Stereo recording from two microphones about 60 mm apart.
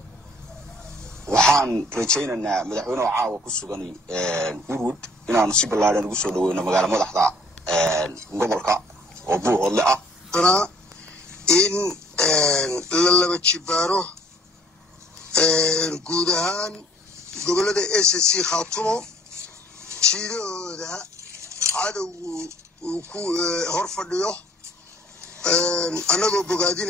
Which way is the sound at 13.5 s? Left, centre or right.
Centre.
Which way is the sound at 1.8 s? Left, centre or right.
Centre.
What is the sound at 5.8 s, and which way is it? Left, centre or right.
Speech, centre.